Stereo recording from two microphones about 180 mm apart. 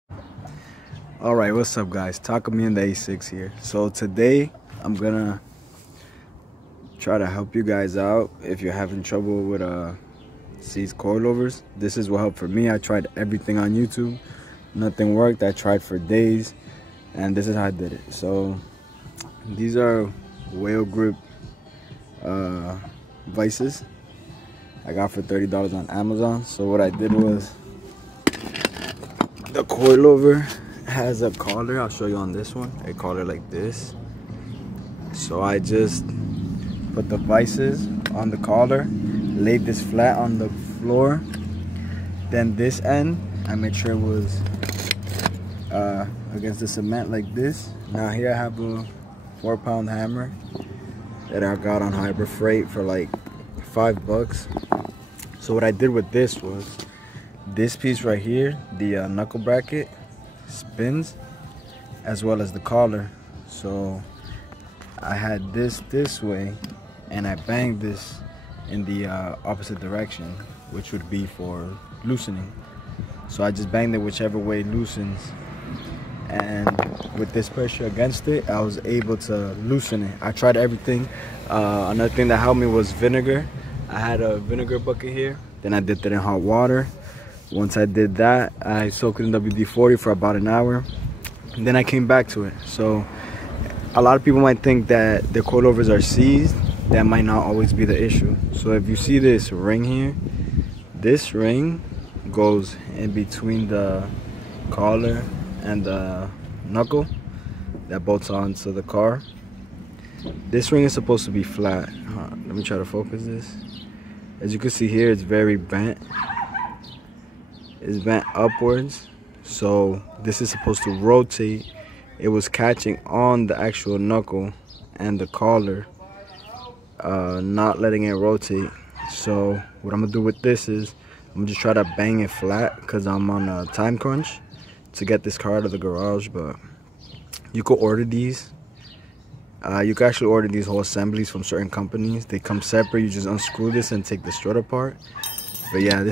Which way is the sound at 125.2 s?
10° right (ahead or behind).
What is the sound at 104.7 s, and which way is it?
Speech, centre (ahead or behind).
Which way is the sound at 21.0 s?
5° left (ahead or behind).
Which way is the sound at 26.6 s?
5° left (ahead or behind).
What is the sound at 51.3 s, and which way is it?
Speech, centre (ahead or behind).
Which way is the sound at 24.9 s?
10° left (ahead or behind).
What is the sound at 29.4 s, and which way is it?
Speech, centre (ahead or behind).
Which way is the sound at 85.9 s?
10° left (ahead or behind).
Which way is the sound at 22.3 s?
5° left (ahead or behind).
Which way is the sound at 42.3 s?
Centre (ahead or behind).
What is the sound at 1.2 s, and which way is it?
Speech, 5° left (ahead or behind).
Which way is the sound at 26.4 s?
25° left (ahead or behind).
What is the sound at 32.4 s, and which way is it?
Speech, 5° left (ahead or behind).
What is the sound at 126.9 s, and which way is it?
Speech, 5° right (ahead or behind).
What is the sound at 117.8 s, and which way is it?
Speech, 5° right (ahead or behind).